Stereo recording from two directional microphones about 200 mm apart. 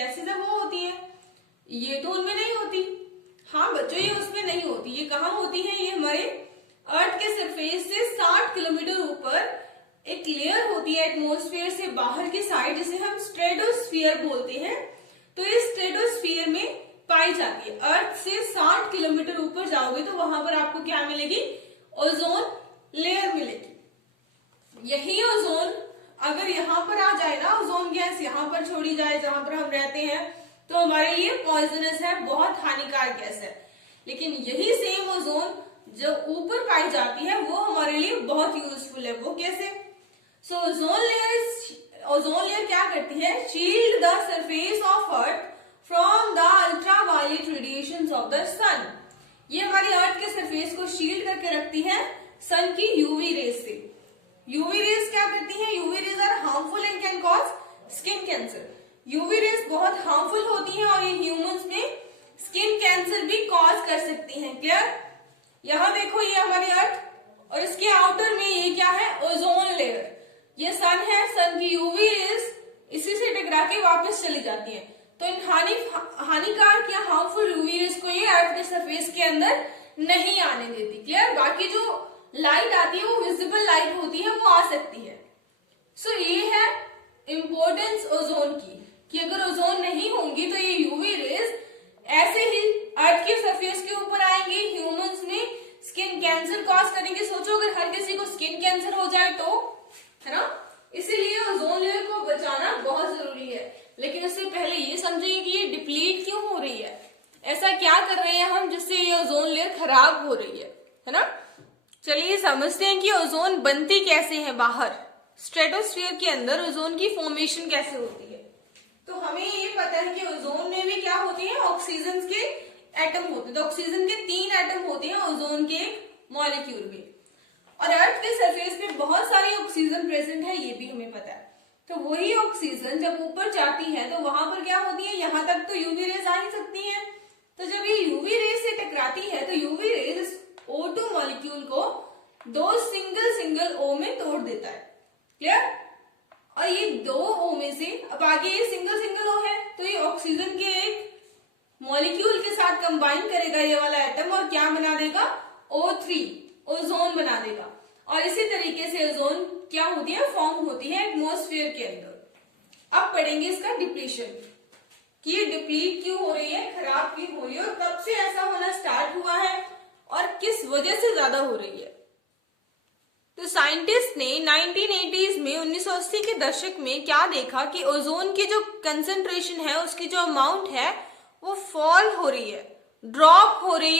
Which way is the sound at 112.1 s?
5° right (ahead or behind).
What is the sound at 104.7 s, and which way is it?
A woman's voice, 25° right (ahead or behind).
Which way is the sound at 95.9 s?
45° right (ahead or behind).